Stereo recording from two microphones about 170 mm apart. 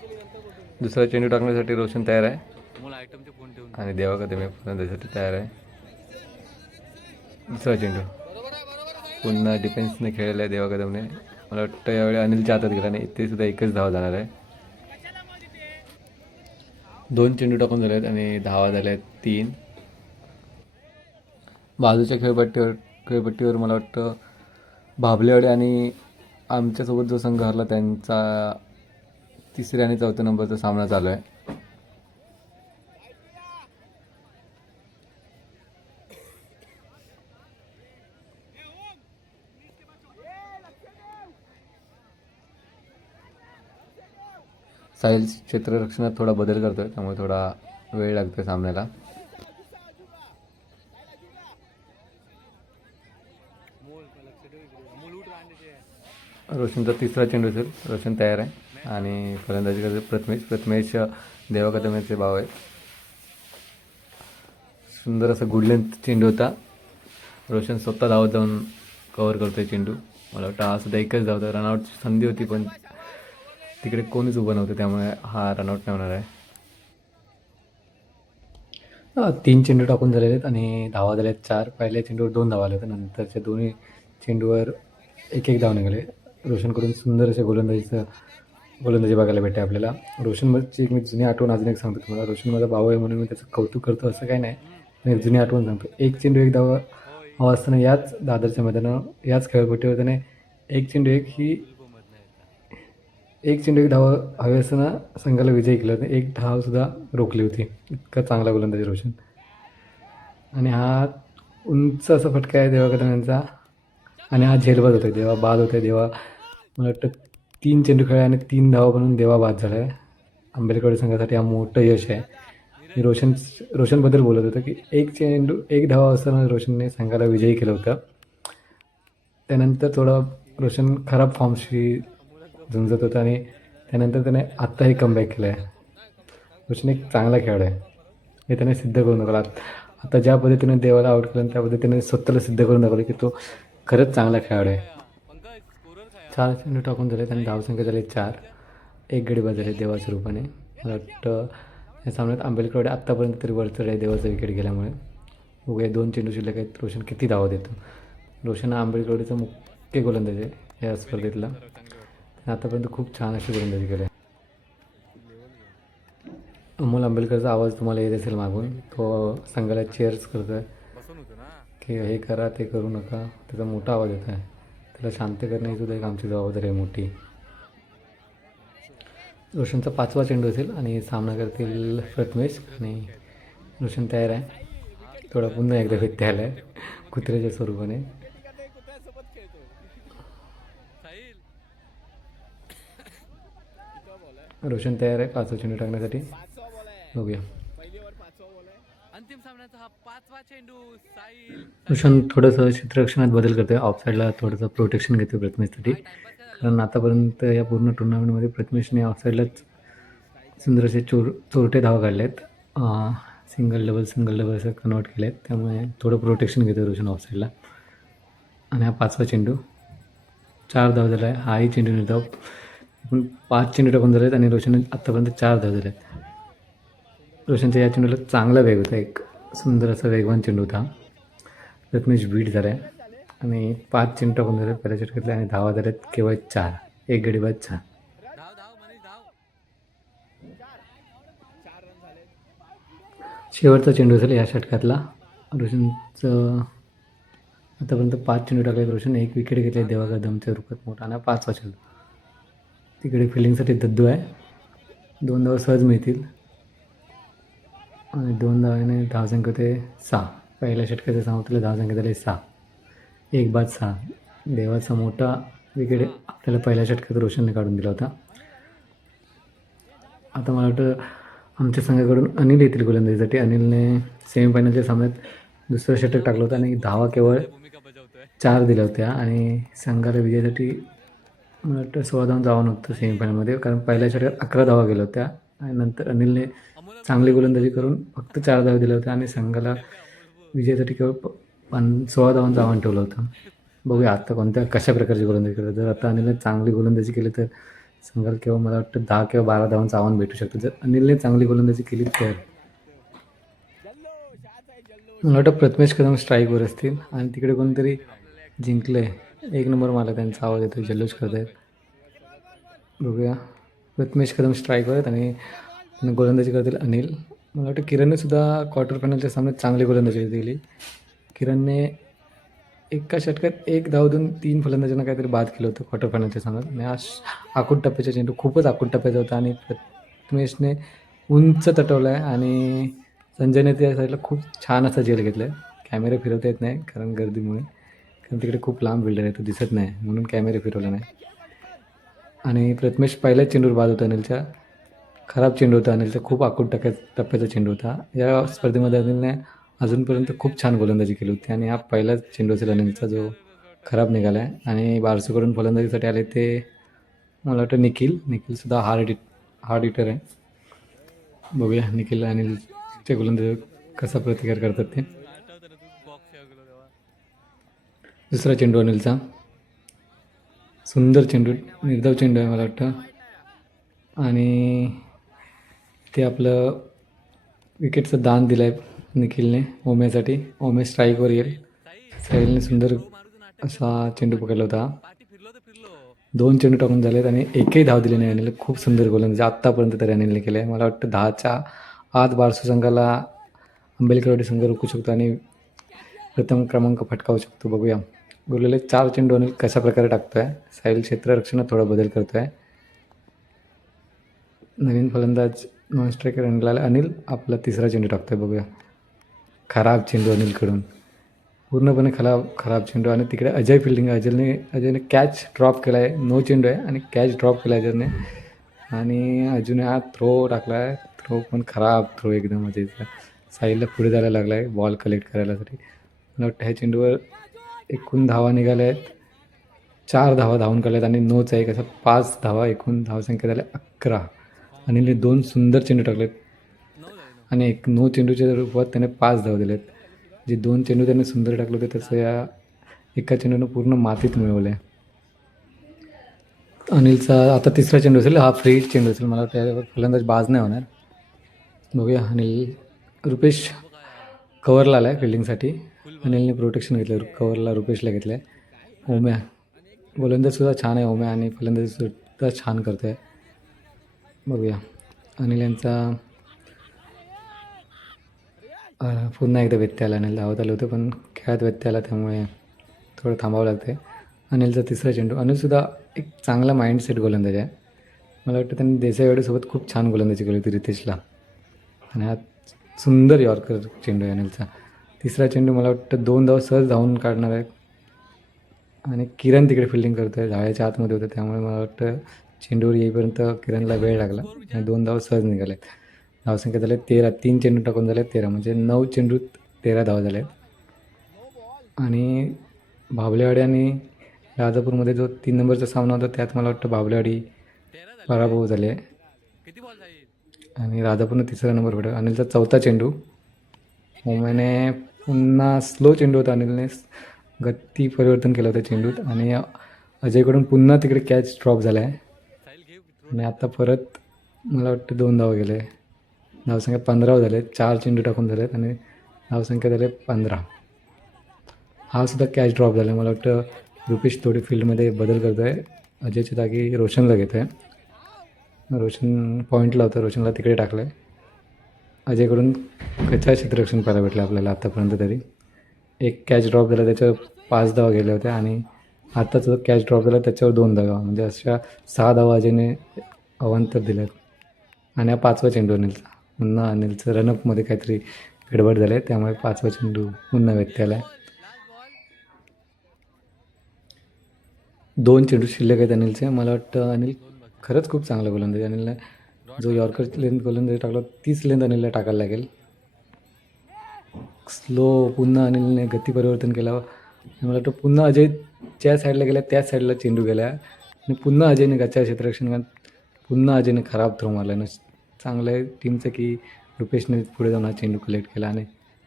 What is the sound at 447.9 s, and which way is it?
Speech, centre (ahead or behind).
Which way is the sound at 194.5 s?
10° left (ahead or behind).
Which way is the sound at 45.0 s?
20° left (ahead or behind).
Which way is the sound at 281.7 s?
Centre (ahead or behind).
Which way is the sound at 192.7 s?
Centre (ahead or behind).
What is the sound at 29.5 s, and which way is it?
Speech, 25° left (ahead or behind).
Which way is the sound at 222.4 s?
5° left (ahead or behind).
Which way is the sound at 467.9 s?
35° right (ahead or behind).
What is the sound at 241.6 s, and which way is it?
Music, 55° left (ahead or behind).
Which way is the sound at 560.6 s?
5° left (ahead or behind).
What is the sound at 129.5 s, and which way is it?
Speech, 10° left (ahead or behind).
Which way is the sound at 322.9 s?
Centre (ahead or behind).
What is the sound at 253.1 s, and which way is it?
Speech, 10° left (ahead or behind).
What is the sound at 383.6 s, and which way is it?
Speech, 5° left (ahead or behind).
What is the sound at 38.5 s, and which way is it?
Vehicle, 70° right (ahead or behind).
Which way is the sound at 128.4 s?
10° left (ahead or behind).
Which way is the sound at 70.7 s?
10° left (ahead or behind).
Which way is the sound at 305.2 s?
5° left (ahead or behind).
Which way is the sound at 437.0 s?
15° right (ahead or behind).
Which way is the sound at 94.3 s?
10° left (ahead or behind).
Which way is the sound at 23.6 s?
25° left (ahead or behind).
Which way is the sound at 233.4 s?
10° right (ahead or behind).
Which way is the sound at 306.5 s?
Centre (ahead or behind).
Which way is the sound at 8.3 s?
60° right (ahead or behind).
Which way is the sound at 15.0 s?
70° right (ahead or behind).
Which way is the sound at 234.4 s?
5° left (ahead or behind).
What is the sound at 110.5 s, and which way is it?
Speech, 10° left (ahead or behind).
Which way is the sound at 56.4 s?
10° left (ahead or behind).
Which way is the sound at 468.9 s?
Centre (ahead or behind).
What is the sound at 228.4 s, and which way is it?
Speech, 10° left (ahead or behind).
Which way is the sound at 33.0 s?
60° right (ahead or behind).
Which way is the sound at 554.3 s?
50° right (ahead or behind).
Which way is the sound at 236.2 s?
10° right (ahead or behind).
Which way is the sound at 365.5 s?
5° left (ahead or behind).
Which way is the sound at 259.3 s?
10° left (ahead or behind).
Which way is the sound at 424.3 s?
5° left (ahead or behind).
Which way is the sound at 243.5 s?
10° left (ahead or behind).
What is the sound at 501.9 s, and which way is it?
Speech, centre (ahead or behind).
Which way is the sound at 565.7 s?
5° left (ahead or behind).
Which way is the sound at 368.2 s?
Centre (ahead or behind).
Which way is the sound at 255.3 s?
10° left (ahead or behind).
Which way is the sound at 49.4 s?
35° left (ahead or behind).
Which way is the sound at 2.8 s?
5° right (ahead or behind).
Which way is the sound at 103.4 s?
10° left (ahead or behind).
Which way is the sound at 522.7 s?
5° right (ahead or behind).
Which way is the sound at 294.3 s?
10° left (ahead or behind).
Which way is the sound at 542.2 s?
5° left (ahead or behind).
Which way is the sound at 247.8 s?
10° left (ahead or behind).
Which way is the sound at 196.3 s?
30° left (ahead or behind).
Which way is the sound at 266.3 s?
10° left (ahead or behind).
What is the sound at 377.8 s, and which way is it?
Speech, centre (ahead or behind).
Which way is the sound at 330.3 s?
Centre (ahead or behind).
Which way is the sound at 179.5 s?
5° left (ahead or behind).